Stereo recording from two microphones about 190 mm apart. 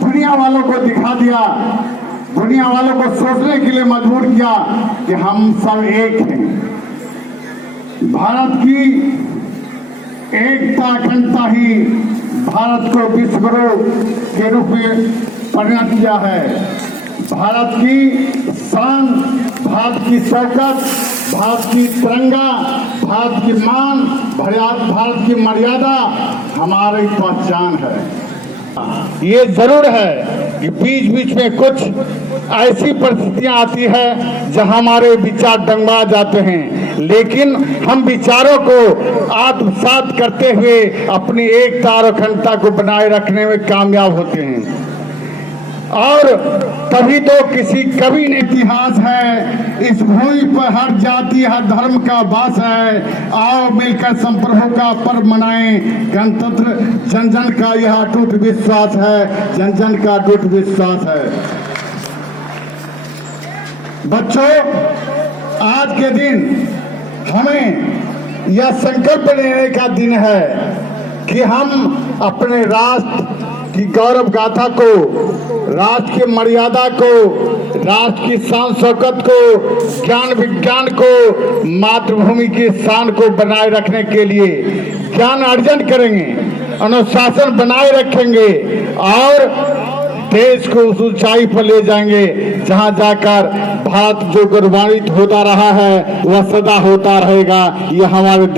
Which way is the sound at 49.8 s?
90° left.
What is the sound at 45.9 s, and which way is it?
A man's voice, 25° right (ahead or behind).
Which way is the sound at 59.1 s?
90° left.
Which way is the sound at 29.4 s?
25° right (ahead or behind).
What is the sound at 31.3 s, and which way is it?
A man's voice, 25° right (ahead or behind).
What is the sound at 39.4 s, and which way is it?
A man's voice, 20° right (ahead or behind).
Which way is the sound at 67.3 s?
75° left (ahead or behind).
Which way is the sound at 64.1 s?
85° left.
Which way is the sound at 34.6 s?
20° right (ahead or behind).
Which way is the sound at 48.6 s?
90° left.